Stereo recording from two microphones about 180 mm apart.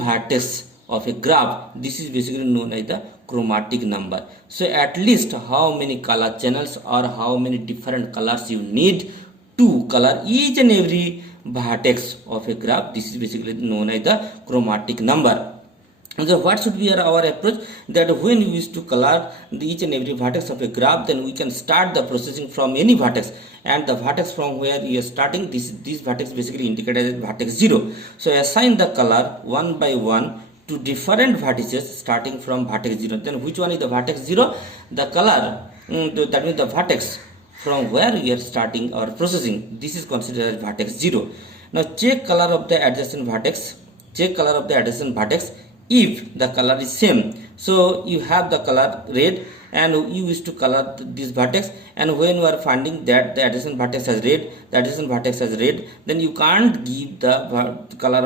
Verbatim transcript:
vertex of a graph, this is basically known as the chromatic number. So at least how many color channels or how many different colors you need to color each and every vertex of a graph, this is basically known as the chromatic number. So what should be our approach? That when we wish to color the each and every vertex of a graph, then we can start the processing from any vertex, and the vertex from where you are starting, this this vertex basically indicated as vertex zero. So assign the color one by one to different vertices starting from vertex zero. Then which one is the vertex zero? The color, that means the vertex from where we are starting our processing, this is considered as vertex zero. Now check color of the adjacent vertex. Check color of the adjacent vertex. If the color is same, so you have the color red and you wish to color this vertex, and when you are finding that the adjacent vertex has red, the adjacent vertex has red, then you can't give the color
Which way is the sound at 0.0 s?
50° right (ahead or behind).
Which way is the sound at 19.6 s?
65° right (ahead or behind).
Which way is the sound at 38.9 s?
55° right (ahead or behind).